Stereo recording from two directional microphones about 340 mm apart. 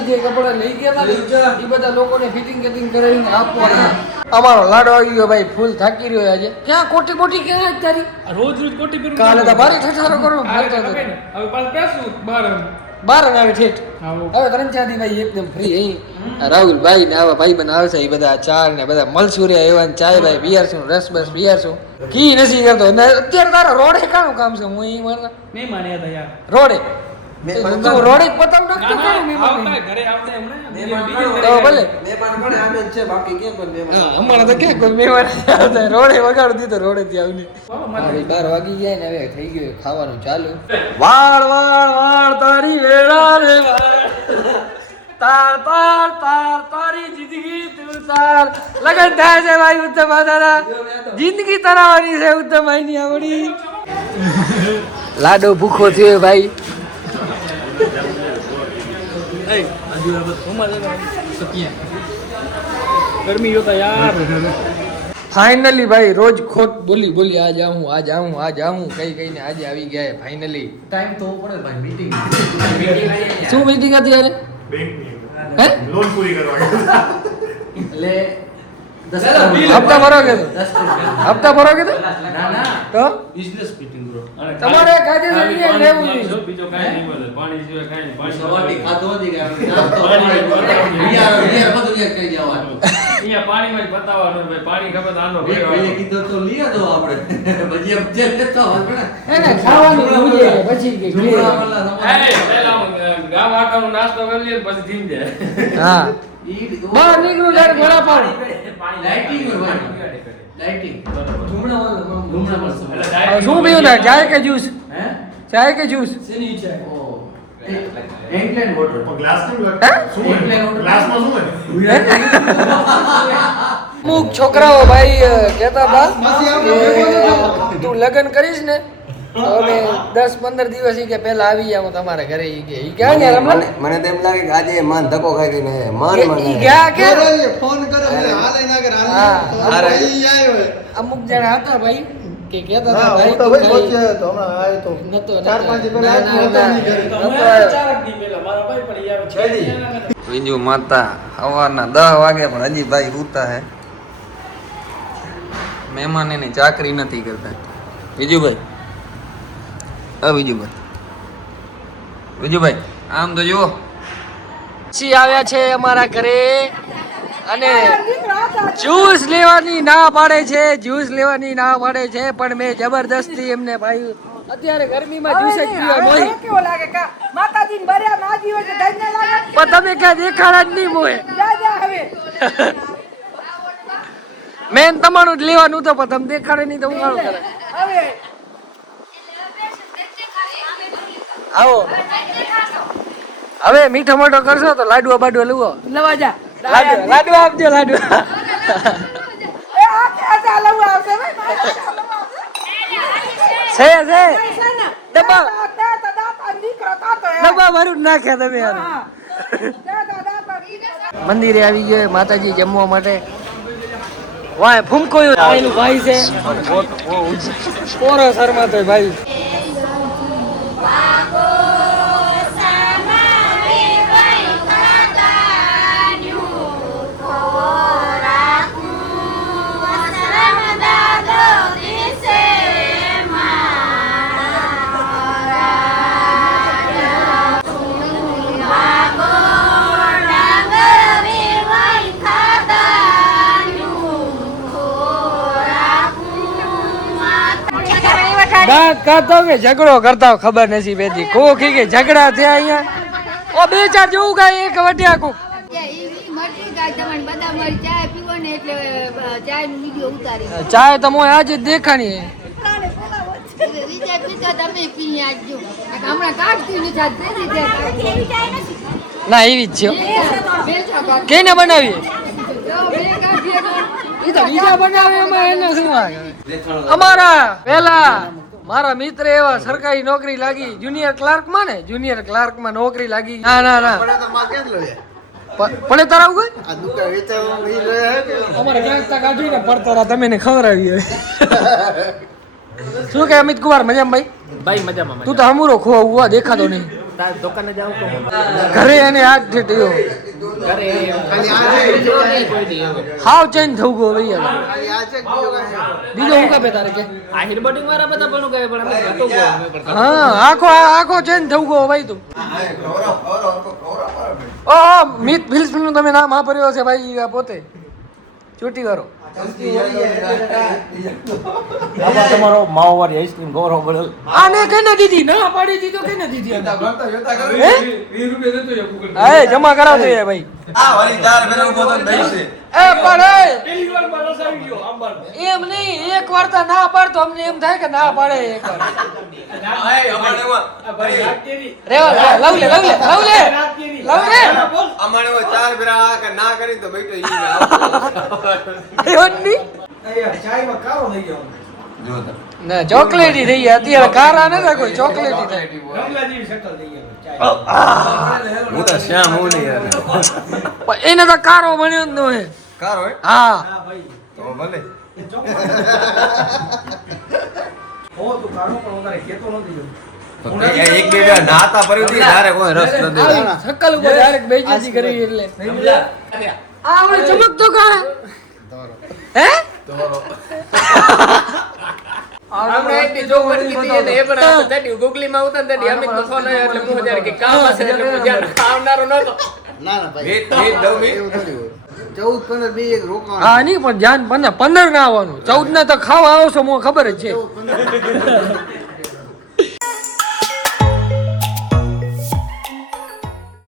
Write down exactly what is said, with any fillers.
જે કપડા લઈ ગયા હતા એ બધા લોકોને ફિટિંગ કટિંગ કરાવીને આપવાના. અમારો લાડો આવી ગયો ભાઈ, ફૂલ થાકી રહ્યો આજે. ક્યાં કોટી કોટી ક્યાં તારી? રોજ રોજ કોટી પહેરું. કાલે તો બારી ઠઠારો કરો. હવે પાછ પેસું બાર બાર આવે ઠેઠ. હવે ત્રણ ચાર દી ભાઈ એકદમ ફ્રી. અહીં રાહુલભાઈ ને આવા ભાઈ બન આવશે, એ બધા ચાર ને બધા મલસુરિયા એવા ચાય ભાઈ બિયારશું, રસ બસ બિયારશું. કી નથી કરતો અત્યારે તારા રોડે કાનું કામ છે? હું અહીં મારા નહીં માન્યા હતા યાર. રોડે તું રોડે પતંગ નાખતો કાનું મહેમાન ઘરે આવતા એમ ને મહેમાન તો ભલે મહેમાન કોણે આમે છે, બાકી કે કોઈ મહેમાન અમારા તો કે કોઈ મહેમાન આવતા રોડે વગાડ દીધો. રોડે થી આવીને હવે બાર વાગી ગયા ને હવે થઈ ગયું ખાવાનું ચાલુ. વાળ વાળ વાળ તારી વેળા રે વાળ તાર તાર તાર તારી જિંદગી તું તાર લગન થાય છે ભાઈ. ઉત્તમ દાદા જિંદગી તરાવાની છે ઉત્તમ ભાઈ ની આવડી. લાડો ભૂખો થયો ભાઈ. ગરમી હોતા યાર. ફાઇનલી ભાઈ રોજ ખોટ બોલી બોલી આ જાઉં આ જાઉં આ જાઉં કઈ કઈ ને આજે આવી ગયા ફાઇનલી. ટાઈમ તો પડે ભાઈ. મીટિંગ શું મીટિંગ હતી યાર? લોન પૂરી કરવાની. એટલે હપ્તા ભરોગે તો હપ્તા ભરોગે તો ના ના તો બિઝનેસ મીટિંગ બ્રો. તમારે કાયદેસર નિયમ લેવું જોઈએ. બીજો કાઈ નહીં બોલે. પાણી સિવાય કાઈ નહીં. પાણી સવારથી ખાધો હતી કે નાસ્તો પાણી યાર યાર બધું એક કરી જવાનું. અહીંયા પાણીમાં જ બતાવવાનું ભાઈ. પાણી ખબર આનો ભેગો ભાઈ કીધું તો લીયા દો આપણે. ભજીયા ભજીયા લેતો હોય ને ખાવાનું જોઈએ પછી કે એ પહેલા ગામ આખાનો નાસ્તો કરી લે પછી ધીમ જાય. હા બહાર નીકળું ડાયરેક્ટ વડા પાવ પાણી લાઇટિંગ હોય ભાઈ. લાઇટિંગ ધૂમણા વાળો ધૂમણા વાળો શું પીવું ના? ચાય કે જ્યુસ? હે ચાય કે જ્યુસ? શેની ચાય? ઓ ઇંગ્લેન્ડ વોટર. ગ્લાસ કેમ શું ઇંગ્લેન્ડ ગ્લાસ માં શું હોય? અમુક છોકરાઓ ભાઈ કહેતા હતા કે તું લગ્ન કરીશ ને હવે દસ પંદર દિવસ કે પહેલા આવી જાવ તમારા ઘરે. ઈ કે ઈ ક્યાં ગયા રમણ? મને તેમ લાગે કે આજે માન ધક્કો ખાઈ ગઈ ને માન માન ઈ ગયા કે ફોન કરે મને હાલે ના કર હાલે ઈ આવ્યો. અમુક જણા હતા ભાઈ કે કહેતા હતા ભાઈ તો ભાઈ પહોંચ્યો તો હમણાં આવ્યો તો નતો ચાર પાંચ દી પહેલા આવ્યો નતો ચાર દી પહેલા મારા ભાઈ પણ યાર છેડી વિંજુ માતા સવારના દસ વાગે પણ હજી ભાઈ ઉતા હે. મહેમાન એની ચાકરી નથી કરતા. વિજુભાઈ હા વિજુભાઈ વિજુભાઈ આમ તો જુઓ સી આવ્યા છે અમારા ઘરે અને જ્યુસ લેવાની ના પાડે છે. જ્યુસ લેવાની ના પાડે છે પણ મેં જબરદસ્તી એમને ભાઈ અત્યારે ગરમીમાં જ્યુસ જ પીવા મોહી. કેવો લાગે કા માતાજીને બર્યા ના જીવે કે ધન્ય લાગે પણ તમે ક્યાં દેખાડા જ નહીં મોહે. જા જા હવે મેન તમારું જ લેવાનું તો પણ તમે દેખાડે નહીં તો હું કાળું કરે. હવે આવો હવે મીઠો મોટો કરશો તો લાડવા બાડવા લવો લવા જા. લાડુ લાડુ આપજો લાડુ. એ આ કે આ લવા આવશે ભાઈ મારા છે છે ડબ્બા ડબ્બા ભરું નાખ્યા તમે યાર. મંદિરે આવી ગયો માતાજી જમવા માટે. વાય ભૂમકોયું આ એનું ભાઈ છે પોરો શર્મા તો ભાઈ દાંત કાઢતો કે ઝઘડો કરતા ખબર નથી બેતી કોકી કે ઝઘડા થયા અહીંયા ઓ બે ચાર જેવું કાય એક વટિયા કુક ચાય તો મોય આજે દેખાની ના એવી જ છે કેને બનાવી અમારા પેલા મારા મિત્ર એવા સરકારી નોકરી લાગી જુનિયર ક્લાર્ક માં ને જુનિયર ક્લાર્ક માં નોકરી લાગી ના ના ના પડે તારા કોઈ અમારે ક્યાંક તક કાઢીને પડતા તમે ને ખબર આવી શું કે અમિત કુમાર મજામાં ભાઈ ભાઈ મજામાં તું તો અમૂરો ખોવા હુવા દેખાતો નહીં દુકાને જાવ તો ઘરે એને આજ ઠેટ્યો ઘરે હાવ ચેન્જ થવું ગયો ભાઈ બીજો હું કાપે તારે કે આહિર બોટિંગ વાળા બધા પણ કહે પણ અમે તો ગયો હા આખો આખો ચેન્જ થવું ગયો ભાઈ તું ઓ મિત ફિલ્મ્સ નું તમે નામ વાપર્યો છે ભાઈ પોતે ચોટી વાળો તમારો માવાવાળી આઈસ્ક્રીમ ગૌરવ બદલ આને કેને દીધી ના પાડી દીધો કેને દીધી હતા ગણતા જોતા કરો વીસ રૂપિયા દેતો એ એ જમા કરાવતો એ ભાઈ આ વાલી ચાર ફેરો બોતલ દઈ છે એ પણ એ પેલી વાર મારો સાઈ ગયો આંબળ એમ નહીં એક વાર તો ના પાડતો અમને એમ થાય કે ના પાડે એક વાર એ અમારે ભાઈ રેવા લવ લે લવ લે લવ લે લવ લે અમારે ચાર ફેરા કે ના કરી તો બેઠો ઈ ઓની અયા ચાય માં કારો થઈ ગયો જો ના ચોકલેટી થઈ ગયા અત્યારે કારા નતા કોઈ ચોકલેટી થઈ રંગલા જેવી શકલ થઈ ગયા ચાય હું તો શ્યામ હું નહીં યાર પણ એને તો કારો બન્યો જ ન હે કારો હે હા હા ભાઈ તો ભલે ઓ તું કારો પણ વધારે કેતો નથી એક બે નાતા પરથી ધારે કોઈ રસ નથી શકલ ઉપર ડાયરેક્ટ બેજી કરી એટલે આ ઓલી ચમક તો કા હે તોરો આપણે એટલી જો વળકી હતી ને એ પણ આ દાડી ગૂગલી માં ઉતન દાડી અમે તો ફોન આવ્યો એટલે હું જાણે કે કામ હશે એટલે હું જાણે આવનારો નતો ના ના ભાઈ વેટ વેટ દઉં ચૌદ પંદર બે એક રોકાણ હા નહીં પણ ધ્યાન પંદર પંદર ના આવવાનું ચૌદ ના તો ખાવા આવશો મને ખબર જ છે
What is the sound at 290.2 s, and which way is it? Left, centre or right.
Speech, centre.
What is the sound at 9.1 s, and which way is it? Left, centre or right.
A man's voice, centre.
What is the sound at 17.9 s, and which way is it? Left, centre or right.
A man's voice, centre.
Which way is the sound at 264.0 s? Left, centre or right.
Centre.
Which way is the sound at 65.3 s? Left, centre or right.
Centre.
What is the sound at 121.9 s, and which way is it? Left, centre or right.
A man's voice, centre.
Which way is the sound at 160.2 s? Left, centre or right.
Centre.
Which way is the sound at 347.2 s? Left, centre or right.
Centre.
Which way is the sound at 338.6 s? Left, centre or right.
Centre.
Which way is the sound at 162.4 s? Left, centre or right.
Centre.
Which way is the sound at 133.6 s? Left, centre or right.
Centre.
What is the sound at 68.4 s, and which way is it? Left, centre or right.
A man's voice, centre.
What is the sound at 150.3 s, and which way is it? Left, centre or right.
A man's voice, centre.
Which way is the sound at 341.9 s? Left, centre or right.
Centre.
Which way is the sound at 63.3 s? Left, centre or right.
Centre.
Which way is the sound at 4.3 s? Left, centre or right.
Centre.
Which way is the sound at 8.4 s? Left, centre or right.
Centre.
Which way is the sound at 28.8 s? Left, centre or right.
Centre.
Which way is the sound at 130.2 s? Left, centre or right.
Centre.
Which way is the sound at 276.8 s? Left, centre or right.
Centre.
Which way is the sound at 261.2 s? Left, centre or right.
Centre.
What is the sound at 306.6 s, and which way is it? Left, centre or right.
Speech, centre.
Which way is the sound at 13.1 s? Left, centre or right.
Centre.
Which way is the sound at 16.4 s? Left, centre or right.
Centre.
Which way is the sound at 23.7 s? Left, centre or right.
Centre.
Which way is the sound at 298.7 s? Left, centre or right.
Centre.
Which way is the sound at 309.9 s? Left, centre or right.
Centre.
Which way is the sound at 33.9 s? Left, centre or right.
Right.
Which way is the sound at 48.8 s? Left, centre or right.
Centre.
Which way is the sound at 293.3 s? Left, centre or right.
Centre.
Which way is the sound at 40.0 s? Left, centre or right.
Centre.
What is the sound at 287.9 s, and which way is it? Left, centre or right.
Speech, centre.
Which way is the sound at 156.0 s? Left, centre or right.
Centre.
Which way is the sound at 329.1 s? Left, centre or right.
Centre.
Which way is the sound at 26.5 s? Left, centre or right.
Centre.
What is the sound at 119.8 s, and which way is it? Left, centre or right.
A man's voice, centre.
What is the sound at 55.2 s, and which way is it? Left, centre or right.
A man's voice, centre.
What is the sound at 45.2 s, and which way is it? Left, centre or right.
Music, centre.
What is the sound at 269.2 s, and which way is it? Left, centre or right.
A man's voice, centre.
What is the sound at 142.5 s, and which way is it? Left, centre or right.
Speech, centre.